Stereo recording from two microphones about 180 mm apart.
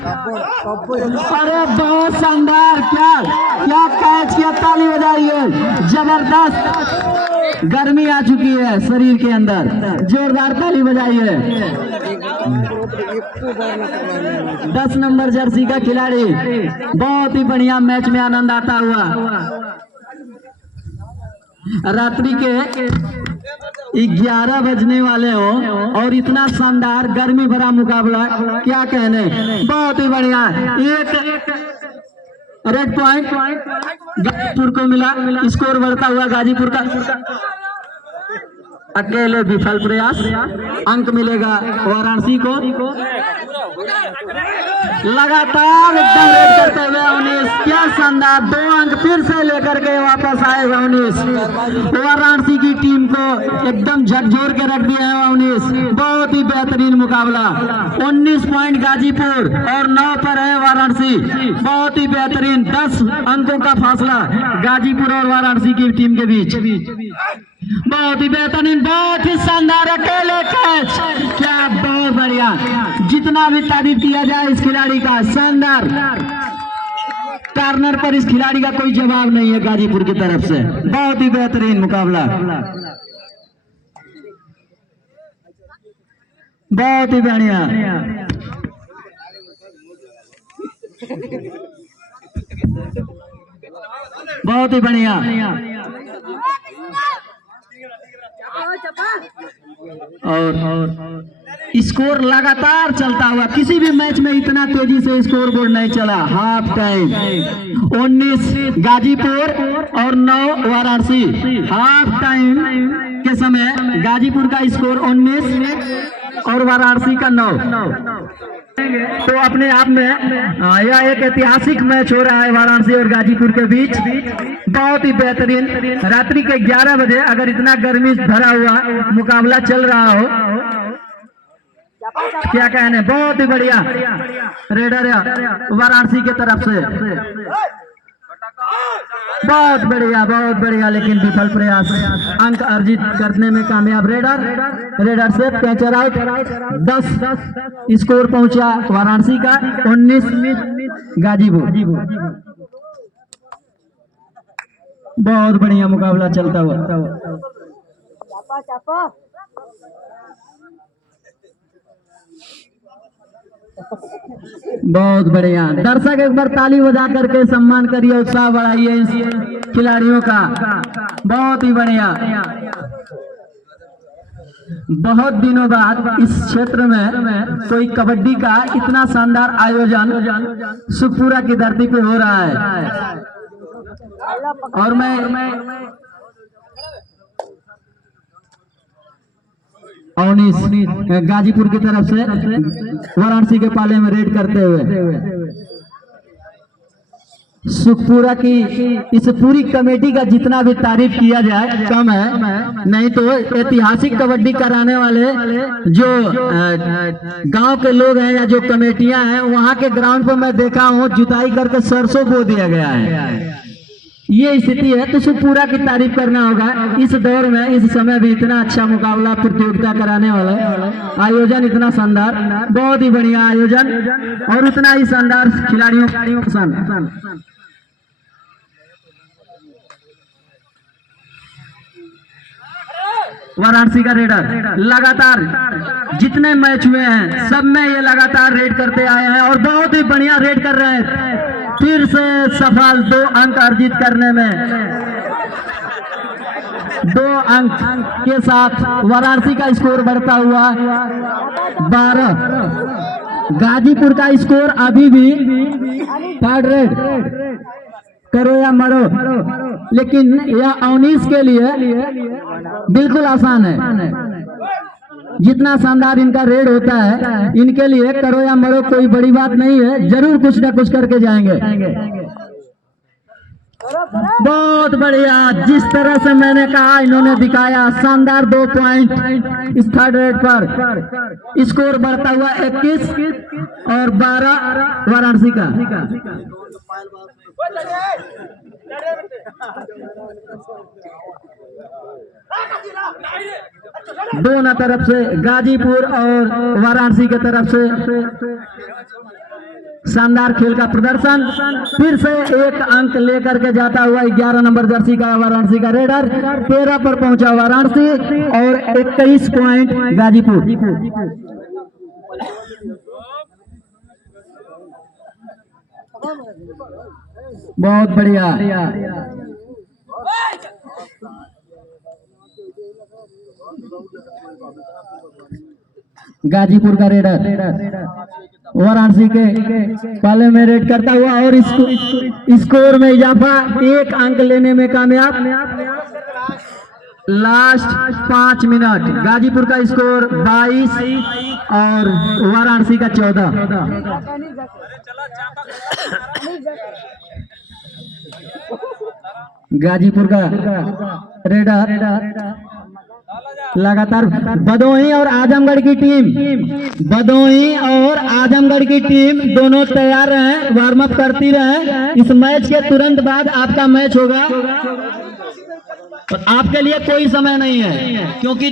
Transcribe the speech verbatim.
अरे बहुत शानदार, क्या क्या कैच किया, ताली बजाइए। जबरदस्त गर्मी आ चुकी है शरीर के अंदर, जोरदार ताली बजाइए। दस नंबर जर्सी का खिलाड़ी, बहुत ही बढ़िया मैच में आनंद आता हुआ। रात्रि के ग्यारह बजने वाले हो और इतना शानदार गर्मी भरा मुकाबला, क्या कहने, बहुत ही बढ़िया। एक रेड पॉइंट गाजीपुर को मिला, स्कोर बढ़ता हुआ गाजीपुर का। अकेले विफल प्रयास, अंक मिलेगा वाराणसी को। लगातार एकदम रेड करते हुए उन्नीस, क्या शानदार, दो अंक फिर से लेकर के वापस आए उन्नीस। वाराणसी की टीम को एकदम झकझोर के रख दिया है उन्नीस। बहुत ही बेहतरीन मुकाबला, उन्नीस पॉइंट गाजीपुर और नौ पर है वाराणसी। बहुत ही बेहतरीन, दस अंकों का फासला गाजीपुर और वाराणसी की टीम के बीच। बहुत ही बेहतरीन, बहुत ही शानदार अकेले कैच, क्या बहुत बढ़िया। जितना भी तारीफ किया जाए इस खिलाड़ी का, शानदार कॉर्नर पर इस खिलाड़ी का कोई जवाब नहीं है गाजीपुर की तरफ से। बहुत ही बेहतरीन मुकाबला, बहुत ही बढ़िया। बहुत ही बढ़िया, और स्कोर लगातार चलता हुआ, किसी भी मैच में इतना तेजी से स्कोर बोर्ड नहीं चला। हाफ टाइम उन्नीस गाजीपुर और नौ वाराणसी। हाफ टाइम के समय गाजीपुर का स्कोर उन्नीस और वाराणसी का नौ। तो अपने आप में यह एक ऐतिहासिक मैच हो रहा है वाराणसी और गाजीपुर के बीच। बहुत ही बेहतरीन, रात्रि के ग्यारह बजे अगर इतना गर्मी भरा हुआ मुकाबला चल रहा हो, क्या कहने, बहुत ही बढ़िया। रेडर वाराणसी की तरफ से बहुत बढ़िया, बहुत बढ़िया, लेकिन विफल प्रयास, अंक अर्जित करने में कामयाब रेडर। रेडर से कैचर आउट। दस स्कोर पहुंचा वाराणसी का, उन्नीस गाजीपुर। बहुत बढ़िया मुकाबला चलता हुआ। बहुत बढ़िया, दर्शक एक बार ताली बजा करके सम्मान करिए, उत्साह बढ़ाइए इन खिलाड़ियों का। बहुत ही बढ़िया। बहुत दिनों बाद इस क्षेत्र में कोई कबड्डी का इतना शानदार आयोजन सुखपुरा की धरती पे हो रहा है, और मैं गाजीपुर की तरफ से वाराणसी के पाले में रेड करते हुए सुखपुरा की इस पूरी कमेटी का जितना भी तारीफ किया जाए कम है। नहीं तो ऐतिहासिक कबड्डी कराने वाले जो गांव के लोग हैं या जो कमेटियां हैं, वहां के ग्राउंड पर मैं देखा हूं जुताई करके सरसों बो दिया गया है। ये स्थिति है तो सुखपुरा की तारीफ करना होगा। इस दौर में इस समय भी इतना अच्छा मुकाबला प्रतियोगिता कराने वाला आयोजन, इतना शानदार, बहुत ही बढ़िया आयोजन और उतना ही शानदार खिलाड़ियों पसंद। वाराणसी का रेडर लगातार जितने मैच हुए हैं सब में ये लगातार रेड करते आए हैं और बहुत ही बढ़िया रेड कर रहे हैं। फिर से सफल दो अंक अर्जित करने में, दो अंक के साथ वाराणसी का स्कोर बढ़ता हुआ बारह। गाजीपुर का स्कोर अभी भी थर्ड रेड, करो या मरो, लेकिन यह उन्नीस के लिए बिल्कुल आसान है। जितना शानदार इनका रेड होता है, इनके लिए करो या मरो कोई बड़ी बात नहीं है, जरूर कुछ ना कुछ करके जाएंगे। बहुत बढ़िया, जिस तरह से मैंने कहा इन्होंने दिखाया, शानदार दो पॉइंट इस थर्ड रेड पर। स्कोर बढ़ता हुआ इक्कीस और बारह वाराणसी का। दोनों तरफ से गाजीपुर और वाराणसी के तरफ से शानदार खेल का प्रदर्शन। फिर से एक अंक लेकर के जाता हुआ ग्यारह नंबर जर्सी का वाराणसी का रेडर, तेरह पर पहुंचा वाराणसी और इक्कीस पॉइंट गाजीपुर। बहुत बढ़िया, गाजीपुर का रेडर वाराणसी के पाले में रेड करता हुआ और इसको स्कोर में इजाफा, एक अंक लेने में कामयाब। लास्ट पांच मिनट, गाजीपुर का स्कोर बाईस और वाराणसी का चौदह। गाजीपुर का रेडर लगातार भदोही और आजमगढ़ की टीम, भदोही और आजमगढ़ की टीम दोनों तैयार रहे, वार्म अप करती रहे। इस मैच के तुरंत बाद आपका मैच होगा और आपके लिए कोई समय नहीं है, क्योंकि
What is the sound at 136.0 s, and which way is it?
A man's voice, 55° right (ahead or behind).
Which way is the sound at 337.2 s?
60° right (ahead or behind).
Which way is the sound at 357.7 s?
20° left (ahead or behind).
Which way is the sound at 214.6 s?
25° right (ahead or behind).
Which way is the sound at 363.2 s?
20° right (ahead or behind).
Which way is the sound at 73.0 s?
20° left (ahead or behind).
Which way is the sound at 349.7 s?
Centre (ahead or behind).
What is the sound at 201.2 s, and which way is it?
A man's voice, 45° right (ahead or behind).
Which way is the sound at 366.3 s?
40° right (ahead or behind).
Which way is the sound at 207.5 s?
35° left (ahead or behind).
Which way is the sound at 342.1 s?
60° right (ahead or behind).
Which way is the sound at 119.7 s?
45° right (ahead or behind).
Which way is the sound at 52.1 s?
25° left (ahead or behind).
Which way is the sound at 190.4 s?
40° right (ahead or behind).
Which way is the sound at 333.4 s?
75° right (ahead or behind).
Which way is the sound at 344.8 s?
90° right.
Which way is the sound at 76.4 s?
10° left (ahead or behind).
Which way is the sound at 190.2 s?
15° right (ahead or behind).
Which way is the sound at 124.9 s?
55° right (ahead or behind).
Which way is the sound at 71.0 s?
15° right (ahead or behind).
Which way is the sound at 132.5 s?
50° right (ahead or behind).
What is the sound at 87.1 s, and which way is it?
A man's voice, 40° right (ahead or behind).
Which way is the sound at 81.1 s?
75° right (ahead or behind).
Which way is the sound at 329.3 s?
50° right (ahead or behind).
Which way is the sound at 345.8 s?
15° right (ahead or behind).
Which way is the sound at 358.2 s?
20° right (ahead or behind).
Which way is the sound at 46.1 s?
25° right (ahead or behind).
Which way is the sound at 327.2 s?
50° right (ahead or behind).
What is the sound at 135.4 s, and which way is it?
A man's voice, 65° right (ahead or behind).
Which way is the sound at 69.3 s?
25° left (ahead or behind).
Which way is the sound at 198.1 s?
25° right (ahead or behind).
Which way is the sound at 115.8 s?
90° right.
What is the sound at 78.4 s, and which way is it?
A man's voice, 15° left (ahead or behind).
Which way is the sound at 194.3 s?
20° right (ahead or behind).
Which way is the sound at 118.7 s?
85° right.